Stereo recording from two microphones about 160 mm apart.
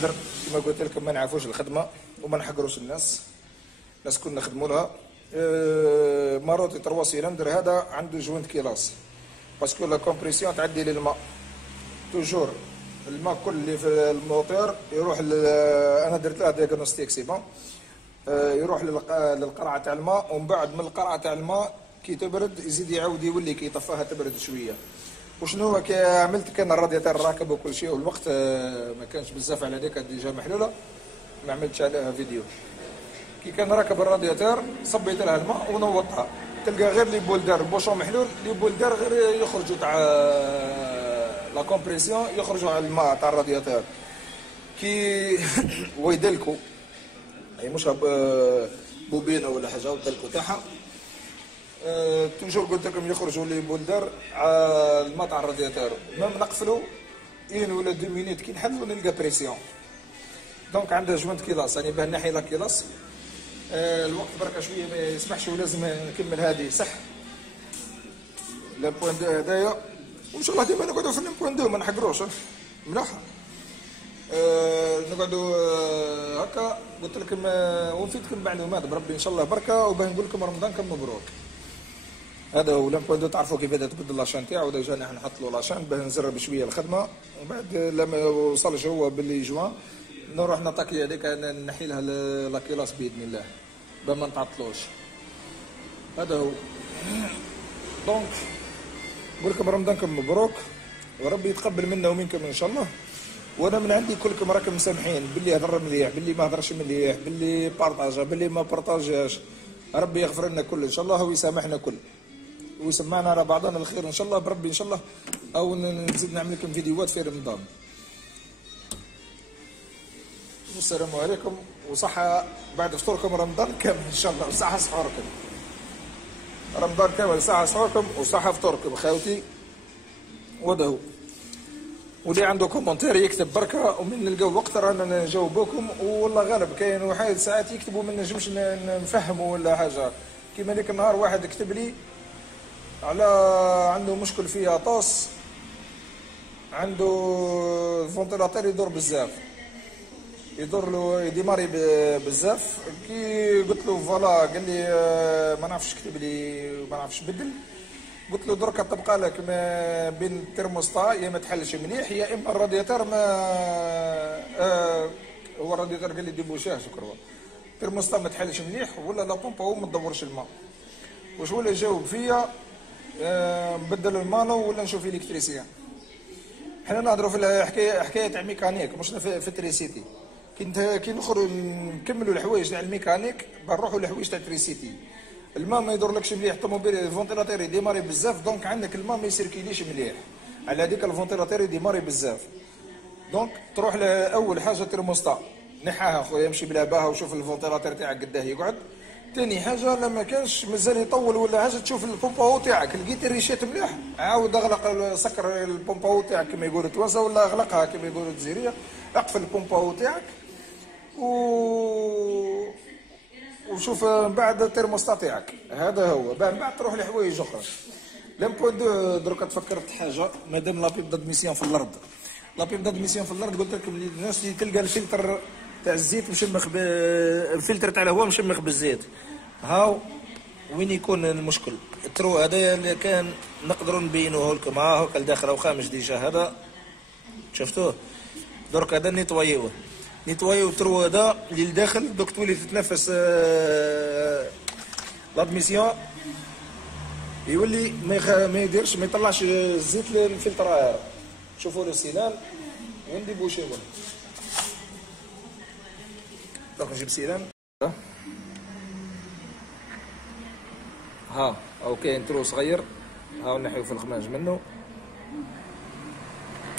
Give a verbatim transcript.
كما قلت لكم ما نعرفوش الخدمه وما نحقروش الناس، الناس كنا نخدموا لها. أه ماروتي تروا سيلندر هذا عنده جوينت كيلاس باسكو لا كومبريسيون تعدي للماء توجور، الماء كل اللي في الموتور يروح. انا درت لها دياغنوستيك سي بون، أه يروح للقرعه تاع الماء، ومن بعد من القرعه تاع الماء كي تبرد يزيد يعاود يولي كي يطفاها تبرد شويه. وشنو هو كي عملت كان الرادياتور راكب وكل شيء، والوقت ما كانش بزاف على هذيك ديجا محلوله، ما عملتش عليها فيديو. كي كان راكب الرادياتور صبيت لها الماء ونوضتها، تلقى غير لي بول دار البوشون محلول، لي بول دار غير يخرجوا تاع لا كومبريسيون يخرجوا على الماء تاع الرادياتور. كي ويدلكو اي مش بوبينه ولا حاجه ودلكو تاعها أه توجور قلت لكم يخرجوا لي بولدر على الماء تاع الرادياتور، ميم نقفلوا اين ولا دو مينيت كي نحلوا نلقى بريسيون. دونك عندها جوينت كيلاس، يعني باه نحي لا كيلاس. أه الوقت بركه شويه ما يسمحش ولازم نكمل هذه صح لا بوين دو هدايا، وان شاء الله ديما نقعدوا في البوين دو ما نحقروش ملاحه. أه نقعدوا أه هكا قلت لكم أه ونفيدكم معلومات بربي ان شاء الله بركه، وباه نقول لكم رمضانكم مبروك. هذا هو لامبوين دو، تعرفوا كيف تبدل لاشين تاعو. ديجا نحن نحط له لاشين باه نزرب شويه الخدمه، وبعد لما يوصلش هو باللي جوان نروح نطاكي هذيك نحي لها لاكيلاس باذن الله باه ما نتعطلوش. هذا هو. دونك نقول لكم رمضانكم مبروك، وربي يتقبل منا ومنكم ان شاء الله. وانا من عندي كلكم راكم مسامحين باللي هضر مليح، باللي ما هضرش مليح، باللي بارطاجا، باللي ما بارطاجاش. ربي يغفر لنا كل ان شاء الله ويسامحنا كل، ويسمعنا على بعضنا الخير ان شاء الله بربي ان شاء الله. او نزيد نعمل لكم فيديوهات في رمضان. والسلام عليكم، وصحة بعد فطوركم رمضان كامل ان شاء الله، وصحة سحوركم رمضان كامل، صحة سحوركم وصحة فطوركم خاوتي. ودهو واللي عنده كومنتير يكتب بركه، ومن نلقاو وقت رانا نجاوبوكم. والله غالب كاين واحد ساعات يكتبوا ما نجمش نفهموا ولا حاجه. كيما ديك النهار واحد كتب لي على عنده مشكل فيها طاس، عنده الفونتيلاتور يدور بزاف، يدور له يديماري بزاف. كي قلت له فوالا قال لي ما نعرفش كتب لي ما نعرفش بدل. قلت له دركا تبقى لك ما بين الترموستا يا ما تحلش مليح يا اما الرادياتور ما آه هو الرادياتور قال لي ديبوشاه شكرا، الترموستا ما تحلش مليح ولا لا بومبا هو ما تدورش الماء. واش ولا جاوب فيا آه نبدل المانو ولا نشوف الكتريسيان. حنا نهضروا في الحكايه حكايه تاع ميكانيك مش في التريسيتي. كي كي نخرجوا نكملوا الحوايج تاع الميكانيك بنروحوا للحوايج تاع التريسيتي. الماء ما يدورلكش مليح، الطوموبيل الفونتيلاتور يديماري بزاف، دونك عندك الماء ما يسيركيليش مليح على هذيك الفونتيلاتور يديماري بزاف. دونك تروح لاول حاجه ترموستا نحاها خويا، يمشي بلا باها وشوف الفونتيلاتور تاعك قداه يقعد. ثاني حاجه لما كانش مازال يطول ولا حاجه تشوف البومباو تاعك، لقيت الريشات مليح عاود اغلق سكر البومباو تاعك كما يقولوا التوانسه، ولا اغلقها كما يقولوا الجزائريه، اقفل البومباو تاعك و وشوف من بعد الترموستا تاعك. هذا هو من بعد تروح لحوايج اخرى. لامبوين دو دركا تفكرت حاجه، مادام لابيب داد ميسيون في الارض، لابيب داد ميسيون في الارض قلت لكم الناس اللي تلقى الفلتر تاع الزيت مشمخ ب... الفلتر تاع الهواء مشمخ بالزيت. هاو وين يكون المشكل؟ الترو هذايا اللي كان نقدروا نبينوه لكم، ها هو الداخل او خامج ديجا هذا شفتوه. درك هذا نيطوايوه نيطوايو الترو هذا اللي لداخل، دوك تولي تتنفس آه... لادميسيون يولي ما, يخ... ما يديرش ما يطلعش الزيت للفلتر. شوفوا له سيلان وين ديبوشيوه. دونك نجيب سيلان ها او كاين ترو صغير، هاو نحيو في الخماج منه.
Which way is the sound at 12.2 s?
Centre (ahead or behind).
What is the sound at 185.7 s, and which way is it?
A man's voice, 10° right (ahead or behind).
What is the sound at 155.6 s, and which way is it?
Speech, centre (ahead or behind).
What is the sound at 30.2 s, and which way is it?
A man's voice, 10° right (ahead or behind).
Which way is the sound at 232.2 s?
20° right (ahead or behind).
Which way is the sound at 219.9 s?
60° right (ahead or behind).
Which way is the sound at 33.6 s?
5° right (ahead or behind).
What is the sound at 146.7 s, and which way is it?
Speech, centre (ahead or behind).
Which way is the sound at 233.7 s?
15° right (ahead or behind).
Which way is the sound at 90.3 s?
15° right (ahead or behind).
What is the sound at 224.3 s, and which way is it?
A man's voice, 10° right (ahead or behind).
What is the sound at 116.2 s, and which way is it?
A man's voice, 20° right (ahead or behind).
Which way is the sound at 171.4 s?
5° left (ahead or behind).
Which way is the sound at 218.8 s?
20° right (ahead or behind).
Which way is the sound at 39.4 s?
5° right (ahead or behind).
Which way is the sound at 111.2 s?
25° right (ahead or behind).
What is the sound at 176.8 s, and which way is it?
Speech, centre (ahead or behind).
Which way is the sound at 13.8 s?
Centre (ahead or behind).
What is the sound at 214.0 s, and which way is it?
A man's voice, 10° right (ahead or behind).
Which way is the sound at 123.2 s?
20° right (ahead or behind).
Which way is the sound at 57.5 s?
15° right (ahead or behind).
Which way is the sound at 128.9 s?
5° right (ahead or behind).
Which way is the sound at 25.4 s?
Centre (ahead or behind).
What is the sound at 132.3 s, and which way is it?
A man's voice, 10° right (ahead or behind).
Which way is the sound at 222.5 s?
5° right (ahead or behind).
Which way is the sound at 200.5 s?
15° right (ahead or behind).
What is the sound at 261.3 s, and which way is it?
Speech, 25° left (ahead or behind).